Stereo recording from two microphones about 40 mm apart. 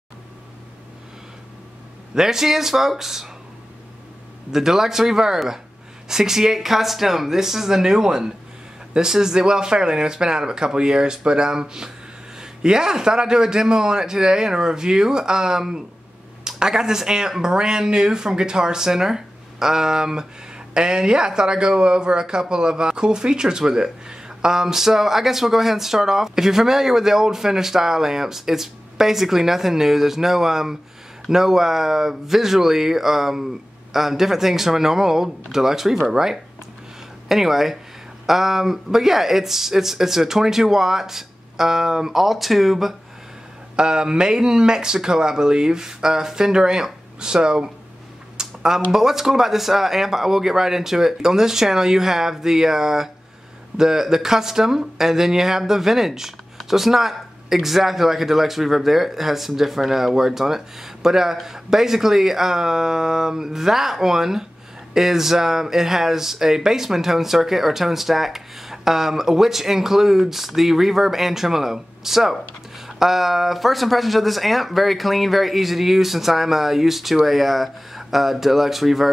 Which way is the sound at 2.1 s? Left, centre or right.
Centre.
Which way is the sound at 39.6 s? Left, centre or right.
Centre.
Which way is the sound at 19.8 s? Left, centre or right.
Centre.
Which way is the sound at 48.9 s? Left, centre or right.
Centre.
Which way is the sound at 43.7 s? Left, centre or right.
Centre.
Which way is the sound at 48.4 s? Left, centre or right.
Centre.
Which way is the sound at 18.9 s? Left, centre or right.
Centre.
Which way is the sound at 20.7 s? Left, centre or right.
Right.